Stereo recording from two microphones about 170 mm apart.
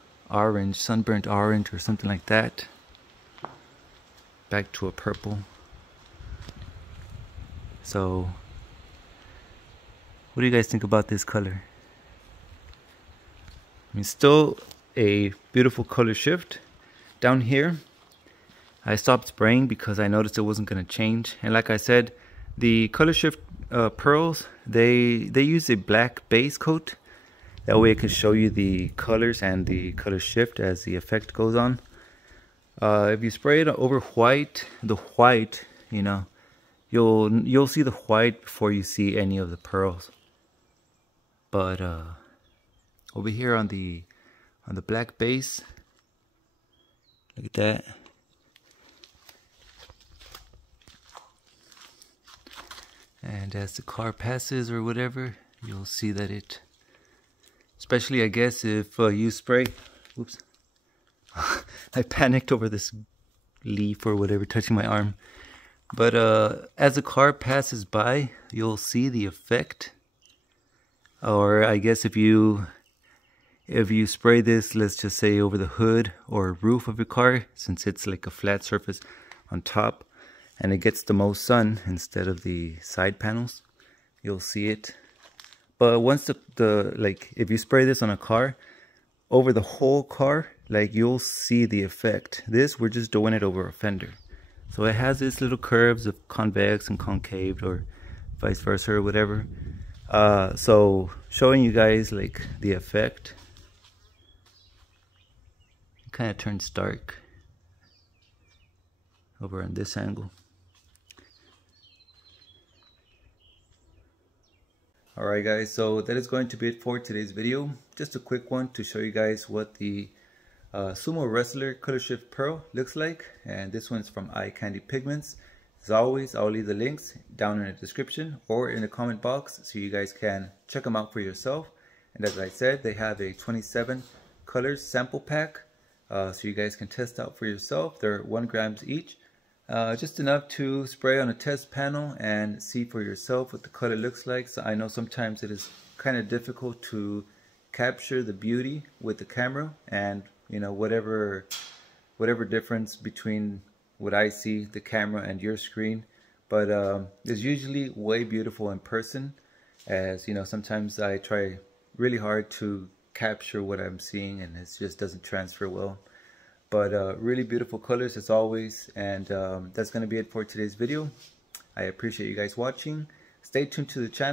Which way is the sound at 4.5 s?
10° left (ahead or behind).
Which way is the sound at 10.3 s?
5° left (ahead or behind).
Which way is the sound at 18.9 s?
10° left (ahead or behind).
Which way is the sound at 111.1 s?
10° left (ahead or behind).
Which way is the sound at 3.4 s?
25° right (ahead or behind).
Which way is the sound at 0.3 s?
5° left (ahead or behind).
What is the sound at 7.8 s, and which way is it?
Speech, 5° left (ahead or behind).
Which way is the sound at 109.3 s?
5° right (ahead or behind).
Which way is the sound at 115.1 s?
15° left (ahead or behind).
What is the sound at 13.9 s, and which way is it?
Speech, centre (ahead or behind).